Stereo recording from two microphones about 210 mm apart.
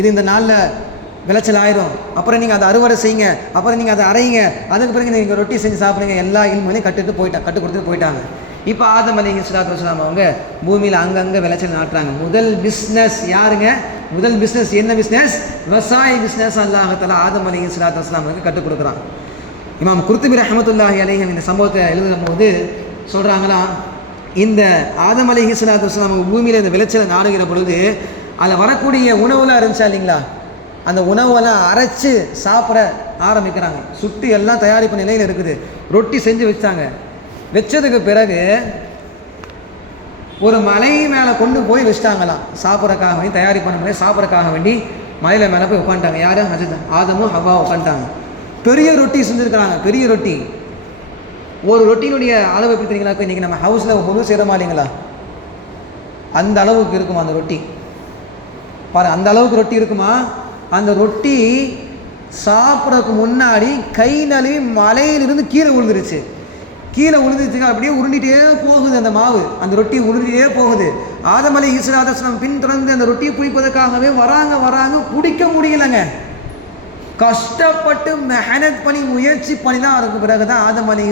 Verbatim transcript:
இது இந்த நாளில் விளைச்சல் ஆயிரும், அப்புறம் நீங்கள் அதை அறுவடை செய்யுங்க, அப்புறம் நீங்கள் அதை அரையுங்க, அதுக்கு பிறகு நீங்கள் ரொட்டி செஞ்சு சாப்பிடுங்க, எல்லா இல்மையும் கட்டுட்டு போயிட்டாங்க கட்டு கொடுத்துட்டு போயிட்டாங்க. இப்போ ஆதம் அலைஹிஸ்ஸலாத்து வஸ்ஸலாம் அவங்க பூமியில் அங்கங்கே விளைச்சல் நாட்டுறாங்க. முதல் பிஸ்னஸ் யாருங்க? முதல் பிஸ்னஸ் என்ன பிஸ்னஸ்? விவசாய பிஸ்னஸ் அல்லாஹ் தஆலா ஆதம் அலைஹிஸ்ஸலாத்து வஸ்ஸலாமுக்கு கற்றுக் கொடுக்குறான். இமாம் குர்துபி ரஹ்மத்துல்லாஹி அலைஹி இந்த சம்பவத்தை எழுதும் போது சொல்கிறாங்களா, இந்த ஆதம் அலைஹிஸ்ஸலாத்து வஸ்ஸலாம் பூமியில் இந்த விளைச்சலை நாடுகிற பொழுது அதில் வரக்கூடிய உணவுலாம் இருந்துச்சா இல்லைங்களா, அந்த உணவெல்லாம் அரைச்சி சாப்பிட ஆரம்பிக்கிறாங்க. சுட்டு எல்லாம் தயாரிப்பு நிலையில் இருக்குது. ரொட்டி செஞ்சு வச்சாங்க. வச்சதுக்கு பிறகு ஒரு மலை மேலே கொண்டு போய் வச்சிட்டாங்களாம். சாப்பிட்றதுக்காக வேண்டி தயாரிப்பு பண்ண முடியாது, சாப்பிட்றதுக்காக வேண்டி மலையில் மேலே போய் உட்காந்துட்டாங்க. யார்? ஹஜ்ரத் ஆதமும் ஹவ்வா உட்காந்துட்டாங்க. பெரிய ரொட்டி செஞ்சுருக்கிறாங்க, பெரிய ரொட்டி. ஒரு ரொட்டியினுடைய அளவு எப்படி தெரியுங்களா? இன்றைக்கி நம்ம ஹவுஸில் முழு செய்கிறோமா இல்லைங்களா, அந்த அளவுக்கு இருக்குமா அந்த ரொட்டி. பாரு, அந்த அளவுக்கு ரொட்டி இருக்குமா. அந்த ரொட்டி சாப்பிட்றதுக்கு முன்னாடி கை நழுவி மலையிலிருந்து கீழே விழுந்துருச்சு. கீழே விழுந்துச்சுங்க, அப்படியே உருண்டிகிட்டே போகுது அந்த மாவு, அந்த ரொட்டி உருண்டிகிட்டே போகுது. ஆதம் அலைஹிஸ்ஸலாத்து வஸ்ஸலாம் பின்தொடர்ந்து அந்த ரொட்டியை பிடிப்பதற்காகவே வராங்க வராங்க பிடிக்க முடியலைங்க. கஷ்டப்பட்டு மெஹனத் பண்ணி முயற்சி பண்ணி தான் அதுக்கு பிறகு தான் ஆதம் அலைஹி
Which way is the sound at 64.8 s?
55° left (ahead or behind).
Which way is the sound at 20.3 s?
60° left (ahead or behind).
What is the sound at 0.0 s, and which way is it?
A man's voice, 65° left (ahead or behind).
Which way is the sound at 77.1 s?
60° left (ahead or behind).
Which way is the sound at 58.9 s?
55° left (ahead or behind).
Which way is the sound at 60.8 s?
60° left (ahead or behind).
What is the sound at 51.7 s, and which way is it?
A man's voice, 45° left (ahead or behind).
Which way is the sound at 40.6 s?
50° left (ahead or behind).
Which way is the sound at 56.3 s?
60° left (ahead or behind).